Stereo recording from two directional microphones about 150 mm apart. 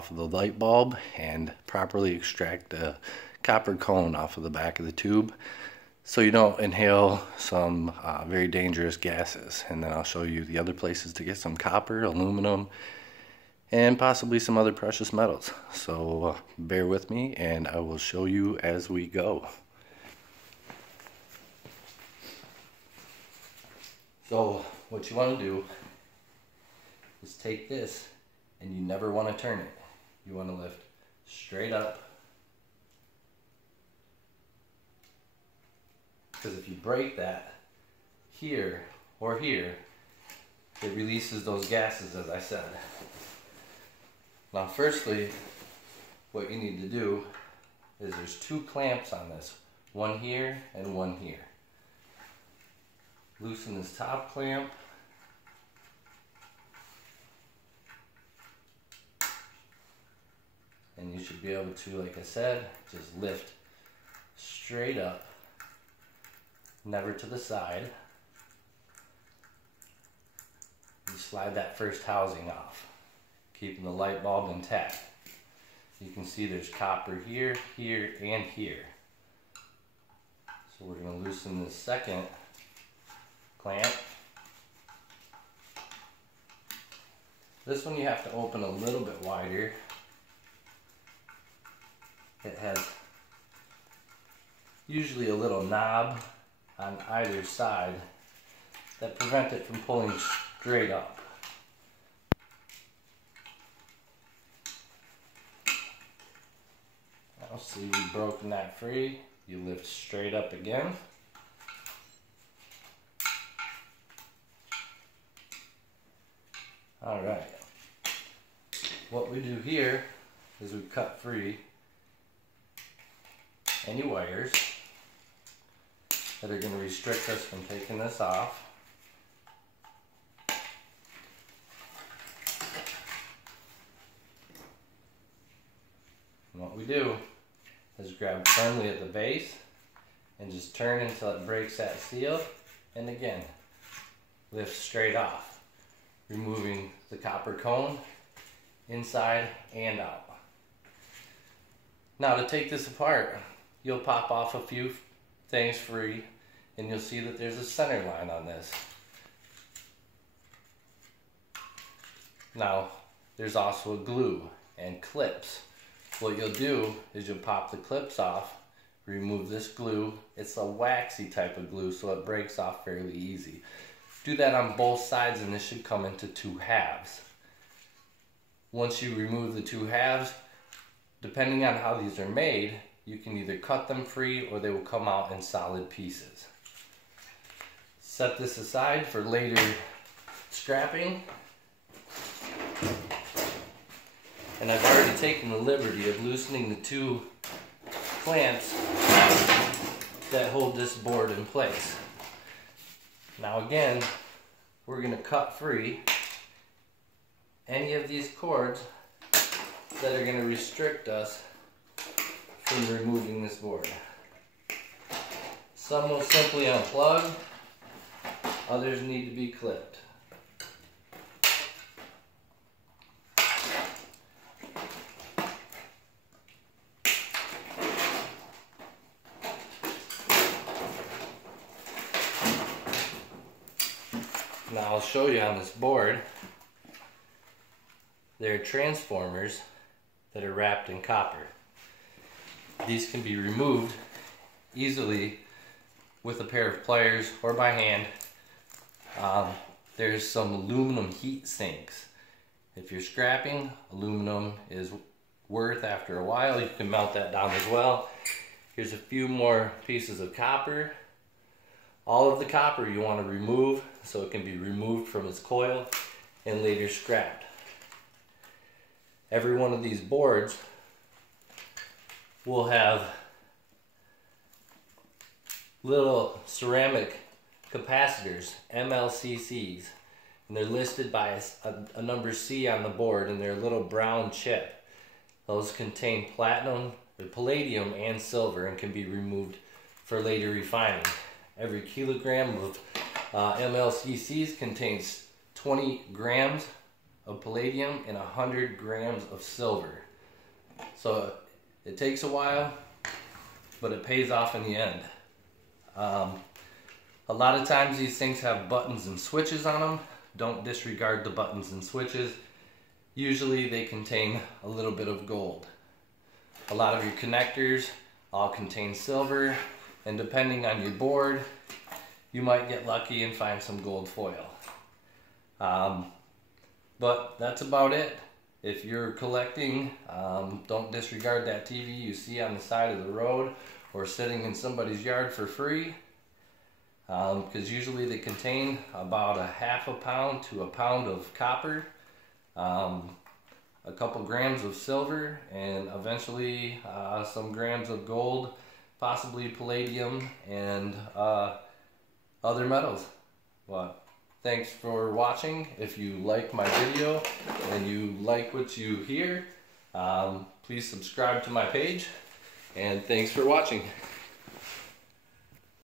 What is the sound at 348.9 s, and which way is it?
Speech, 35° left (ahead or behind).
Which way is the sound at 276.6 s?
35° left (ahead or behind).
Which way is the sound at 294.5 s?
40° left (ahead or behind).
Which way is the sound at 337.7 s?
35° left (ahead or behind).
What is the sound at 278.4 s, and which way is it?
Speech, 45° left (ahead or behind).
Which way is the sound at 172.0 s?
25° left (ahead or behind).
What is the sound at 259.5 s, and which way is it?
Speech, 40° left (ahead or behind).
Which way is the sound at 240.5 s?
60° left (ahead or behind).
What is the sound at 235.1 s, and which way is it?
Speech, 50° left (ahead or behind).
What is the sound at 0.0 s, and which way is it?
Speech, 25° left (ahead or behind).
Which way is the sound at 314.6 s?
40° left (ahead or behind).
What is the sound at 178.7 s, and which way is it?
Speech, 45° left (ahead or behind).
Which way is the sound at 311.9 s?
25° left (ahead or behind).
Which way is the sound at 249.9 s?
35° left (ahead or behind).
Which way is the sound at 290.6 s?
45° left (ahead or behind).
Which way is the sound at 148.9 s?
35° left (ahead or behind).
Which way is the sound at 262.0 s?
65° left (ahead or behind).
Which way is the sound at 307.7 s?
40° left (ahead or behind).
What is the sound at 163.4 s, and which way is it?
Speech, 45° left (ahead or behind).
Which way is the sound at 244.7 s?
40° left (ahead or behind).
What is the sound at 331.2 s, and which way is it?
Speech, 30° left (ahead or behind).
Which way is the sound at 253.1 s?
25° left (ahead or behind).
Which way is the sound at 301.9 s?
45° left (ahead or behind).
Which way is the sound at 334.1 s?
40° left (ahead or behind).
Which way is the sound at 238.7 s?
35° left (ahead or behind).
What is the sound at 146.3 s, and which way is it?
Speech, 35° left (ahead or behind).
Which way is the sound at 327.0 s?
30° left (ahead or behind).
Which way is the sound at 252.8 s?
40° left (ahead or behind).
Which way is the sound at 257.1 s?
55° left (ahead or behind).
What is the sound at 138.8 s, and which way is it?
Speech, 35° left (ahead or behind).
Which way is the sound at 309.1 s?
35° left (ahead or behind).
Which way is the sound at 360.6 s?
45° left (ahead or behind).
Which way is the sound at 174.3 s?
40° left (ahead or behind).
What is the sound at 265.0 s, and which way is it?
Speech, 35° left (ahead or behind).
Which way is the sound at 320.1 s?
35° left (ahead or behind).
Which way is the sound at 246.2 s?
35° left (ahead or behind).